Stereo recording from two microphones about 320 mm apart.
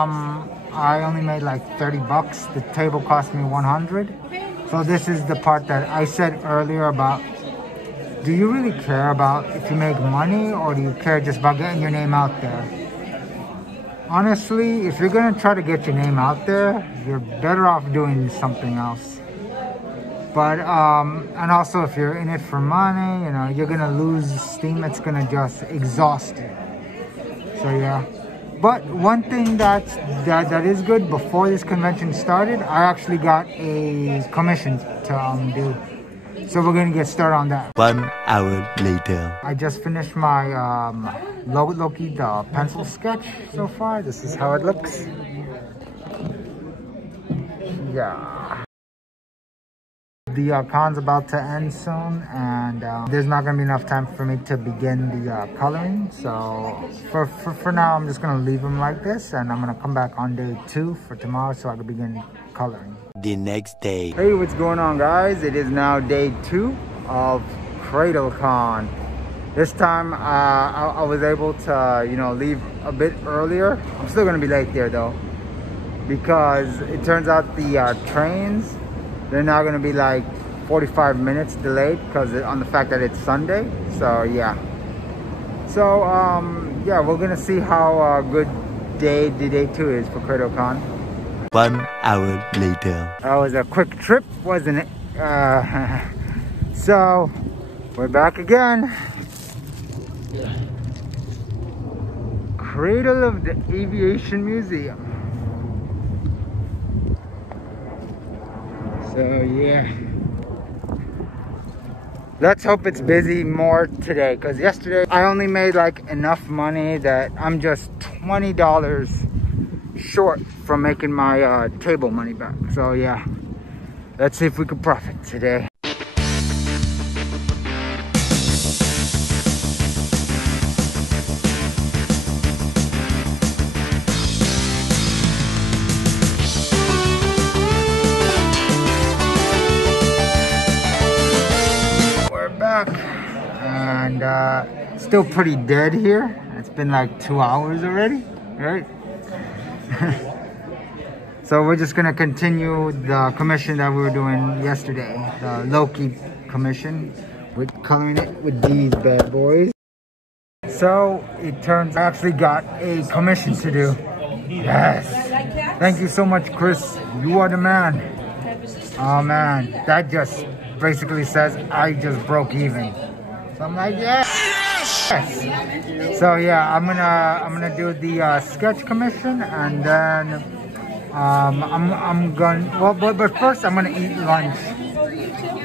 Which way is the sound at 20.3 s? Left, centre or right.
Centre.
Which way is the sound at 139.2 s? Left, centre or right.
Centre.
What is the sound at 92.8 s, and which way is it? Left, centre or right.
Speech, centre.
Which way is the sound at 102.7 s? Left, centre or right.
Centre.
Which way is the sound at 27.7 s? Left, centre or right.
Centre.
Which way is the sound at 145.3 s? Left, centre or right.
Centre.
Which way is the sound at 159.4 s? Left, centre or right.
Right.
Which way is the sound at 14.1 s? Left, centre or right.
Centre.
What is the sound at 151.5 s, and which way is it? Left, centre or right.
Speech, centre.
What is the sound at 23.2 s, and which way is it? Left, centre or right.
Speech, centre.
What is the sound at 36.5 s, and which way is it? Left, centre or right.
Speech, centre.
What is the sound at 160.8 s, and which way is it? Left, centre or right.
Speech, centre.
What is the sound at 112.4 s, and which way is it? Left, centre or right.
Speech, centre.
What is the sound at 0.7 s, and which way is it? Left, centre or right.
A man's voice, centre.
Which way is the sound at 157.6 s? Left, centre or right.
Centre.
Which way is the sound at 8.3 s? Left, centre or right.
Centre.